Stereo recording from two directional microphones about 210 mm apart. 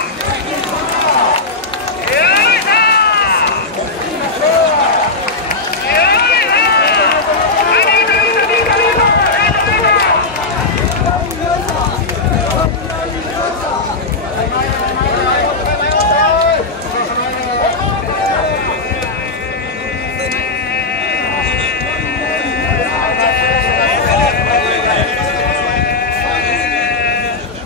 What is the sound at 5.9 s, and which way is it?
Run, 50° left (ahead or behind).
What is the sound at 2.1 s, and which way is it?
Run, 50° left (ahead or behind).